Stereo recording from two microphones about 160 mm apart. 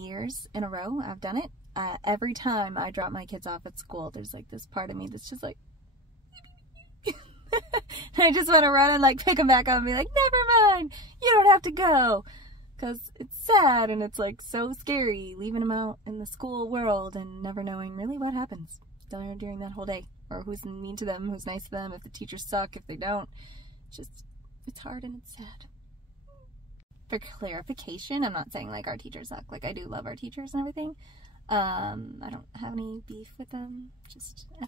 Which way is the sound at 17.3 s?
25° right (ahead or behind).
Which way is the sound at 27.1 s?
25° right (ahead or behind).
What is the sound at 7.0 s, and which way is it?
A woman's voice, 30° right (ahead or behind).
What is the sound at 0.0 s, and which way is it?
A woman's voice, 25° right (ahead or behind).